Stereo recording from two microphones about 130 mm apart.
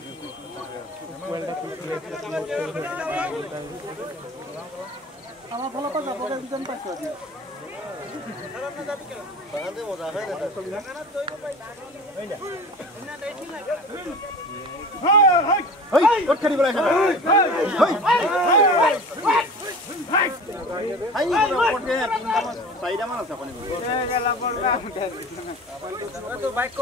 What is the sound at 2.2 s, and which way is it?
Speech, 5° right (ahead or behind).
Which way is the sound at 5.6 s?
30° right (ahead or behind).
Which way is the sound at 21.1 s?
Centre (ahead or behind).